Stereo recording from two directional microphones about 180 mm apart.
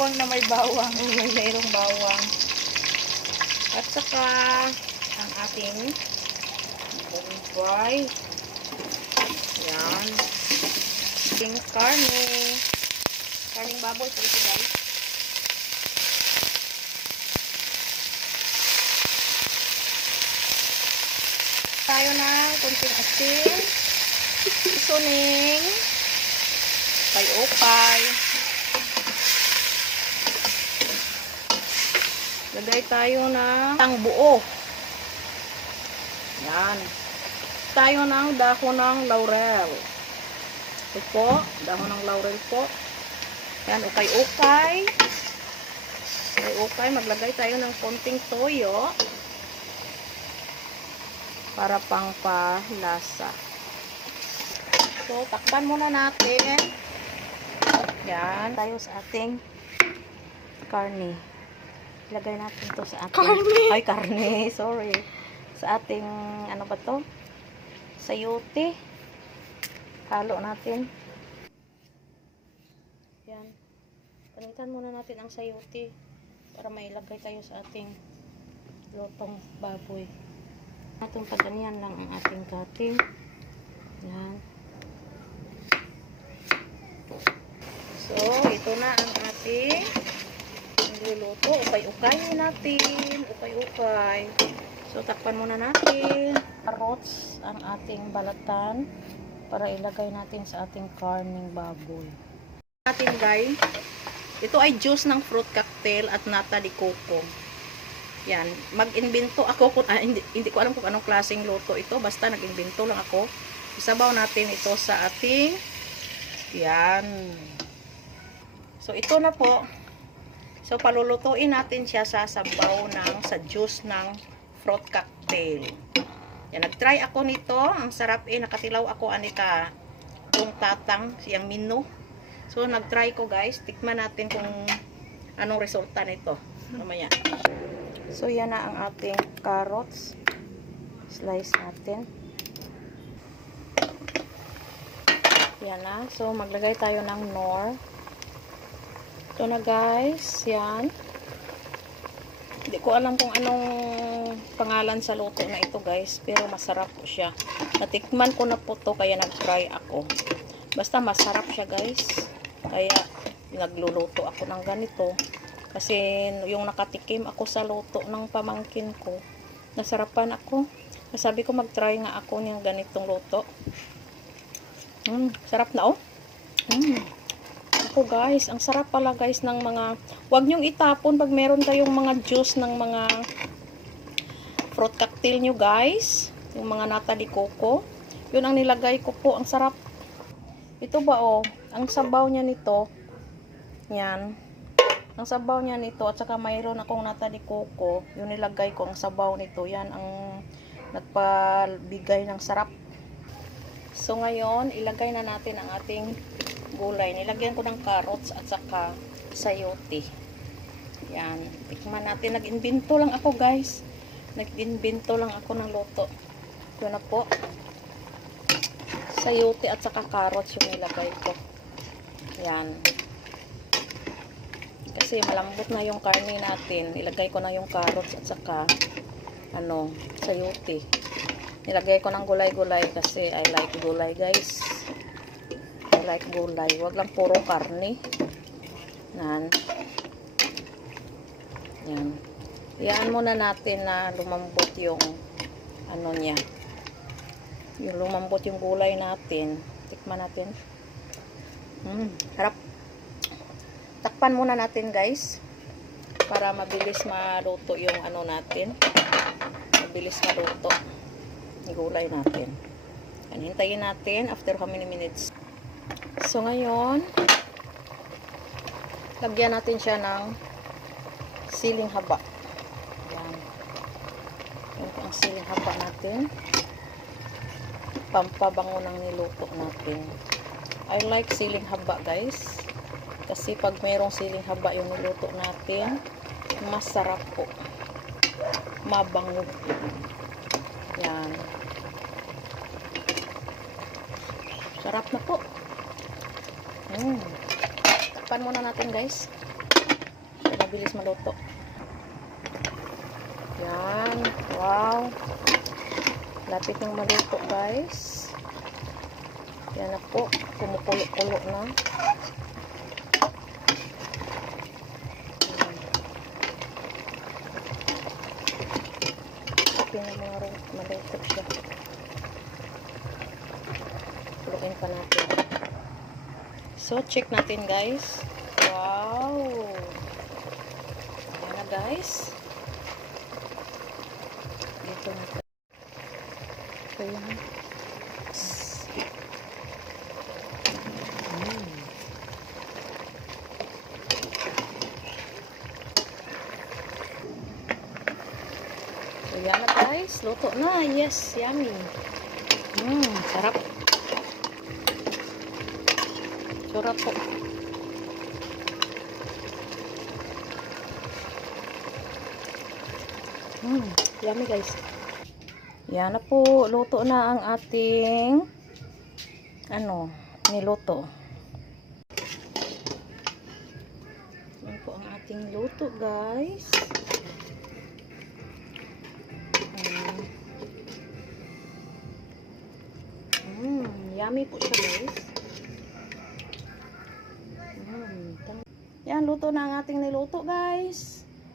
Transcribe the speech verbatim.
bawang na may bawang, may mayroong bawang. At saka ang ating bombay. Yan. Ating karne. Karning baboy po ito guys. Tayo ng kunting asin. Suning. Pay-opay. Lagay tayo ng ang buo. Yan. Tayo ng dahon ng laurel. Ito po. Dahon ng laurel po. Yan. Ukay-ukay. Ukay-ukay. Maglagay tayo ng konting toyo. Para pang palasa. So, takpan muna natin. Yan. Tayo sa ating karne. Ilagay natin to sa ating... Karne! Ay, karne. Sorry. Sa ating, ano ba to? Sayote. Halo natin. Yan. Panitan muna natin ang sayote. Para mailagay tayo sa ating lutong baboy. Itong paganyan lang ang ating cutting. Yan. So, ito na ang ating luluto. Ukay-ukayin natin. Ukay-ukay. So, takpan muna natin. Carrots ang ating balatan para ilagay natin sa ating karning baboy. Natin guys, ito ay juice ng fruit cocktail at nata de coco. Yan. Mag-invento ako kung, ah, hindi, hindi ko alam kung anong klaseng luto ito. Basta nag-invento lang ako. Isabaw natin ito sa ating yan. So, ito na po. So, palulutuin natin siya sa sabaw ng, sa juice ng fruit cocktail. Yan. Nag-try ako nito. Ang sarap eh. Nakatilaw ako anika kung tatang siyang menu. So, nag-try ko guys. Tikman natin kung anong resulta nito. Mamaya. So, yan na ang ating carrots. Slice natin. Yan na. So, maglagay tayo ng nor. Ito na guys. Yan. Hindi ko alam kung anong pangalan sa luto na ito guys. Pero masarap po siya. Natikman ko na po to kaya nag-try ako. Basta masarap siya guys. Kaya nagluluto ako ng ganito. Kasi yung nakatikim ako sa luto ng pamangkin ko, nasarapan ako. Sabi ko mag-try nga ako ng ganitong luto. Mm, sarap na oh. Mm. Ako guys, ang sarap pala guys ng mga, wag nyong itapon pag meron kayong mga juice ng mga fruit cocktail nyo guys. Yung mga nata de coco. Yun ang nilagay ko po. Ang sarap. Ito ba oh, ang sabaw niya nito. Yan. Ang sabaw niya nito at saka mayroon akong nata de coco. Yung nilagay ko ang sabaw nito. Yan ang nagpabigay ng sarap So ngayon, ilagay na natin ang ating gulay. Nilagyan ko ng carrots at saka sayote. Yan. Tikman natin. Nag-invento lang ako, guys. Nag-invento lang ako ng luto. Ito na po. Sayote at saka carrots yung nilagay ko. Yan. Kasi malambot na yung karne natin. Ilagay ko na yung carrots at saka ano, sayote. Nilagay ko ng gulay-gulay kasi I like gulay, guys. I like gulay. Huwag lang puro karne. Yan. Yan. Iyaan muna natin na lumambot yung ano niya. Yung lumambot yung gulay natin. Tikman natin. Hmm, harap. Takpan muna natin, guys. Para mabilis maluto yung ano natin. Mabilis maluto yung gulay natin. Yan, hintayin natin after how many minutes. So, ngayon, lagyan natin siya ng siling haba. Yan. Yan po ang siling haba natin. Pampabango ng niluto natin. I like siling haba, guys. Kasi pag mayroong siling haba yung niluto natin, masarap po. Mabango. Yan. Sarap na po. Hmm. Takpan muna natin, guys. So, mabilis maluto. Yan. Wow. Lapit ng maluto, guys. Yan na po. Kumukulo-kulo na. Maluto siya. Kuluin pa natin. So, check natin, guys. Wow! Ayan na, guys. Dito natin. Ayan. Mm. Ayan na, guys. Luto na. Yes, yummy. Mmm, sarap. Sarap po. Mmm, yummy, guys. Yan na po. Luto na ang ating ano, niluto. Yan po ang ating luto, guys. Mmm, yummy po siya, guys. Mm, yan, luto na ang ating niluto, guys.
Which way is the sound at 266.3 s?
25° left (ahead or behind).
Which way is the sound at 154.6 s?
30° left (ahead or behind).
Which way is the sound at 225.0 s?
25° left (ahead or behind).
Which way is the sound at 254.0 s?
15° left (ahead or behind).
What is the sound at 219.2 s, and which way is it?
Speech, 25° left (ahead or behind).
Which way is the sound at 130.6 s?
65° right (ahead or behind).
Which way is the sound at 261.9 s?
25° left (ahead or behind).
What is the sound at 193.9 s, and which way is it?
A woman's voice, 15° left (ahead or behind).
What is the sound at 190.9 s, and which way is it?
A woman's voice, 25° left (ahead or behind).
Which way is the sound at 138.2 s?
15° left (ahead or behind).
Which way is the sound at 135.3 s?
70° right (ahead or behind).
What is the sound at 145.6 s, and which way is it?
Speech, 25° left (ahead or behind).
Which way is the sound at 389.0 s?
5° left (ahead or behind).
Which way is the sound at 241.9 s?
25° left (ahead or behind).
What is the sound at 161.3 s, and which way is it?
Dishes, 30° left (ahead or behind).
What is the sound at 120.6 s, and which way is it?
A woman's voice, 70° right (ahead or behind).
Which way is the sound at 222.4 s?
25° left (ahead or behind).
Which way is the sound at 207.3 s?
40° left (ahead or behind).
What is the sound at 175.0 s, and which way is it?
A woman's voice, 30° left (ahead or behind).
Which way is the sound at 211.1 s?
35° left (ahead or behind).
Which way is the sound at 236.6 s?
20° left (ahead or behind).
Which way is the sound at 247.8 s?
25° left (ahead or behind).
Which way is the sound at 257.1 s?
30° left (ahead or behind).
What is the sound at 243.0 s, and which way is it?
Speech, 10° left (ahead or behind).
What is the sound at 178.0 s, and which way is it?
Speech, 30° left (ahead or behind).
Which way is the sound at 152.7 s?
35° left (ahead or behind).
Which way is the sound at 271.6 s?
20° left (ahead or behind).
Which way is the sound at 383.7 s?
25° left (ahead or behind).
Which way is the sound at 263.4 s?
25° left (ahead or behind).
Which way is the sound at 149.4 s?
35° left (ahead or behind).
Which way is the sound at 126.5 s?
70° right (ahead or behind).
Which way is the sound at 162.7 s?
30° left (ahead or behind).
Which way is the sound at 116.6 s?
75° right (ahead or behind).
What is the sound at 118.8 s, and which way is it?
A woman's voice, 65° right (ahead or behind).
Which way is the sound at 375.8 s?
30° right (ahead or behind).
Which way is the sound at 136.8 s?
85° right.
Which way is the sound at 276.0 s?
25° left (ahead or behind).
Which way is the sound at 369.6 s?
20° left (ahead or behind).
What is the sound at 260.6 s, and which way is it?
Speech, 30° left (ahead or behind).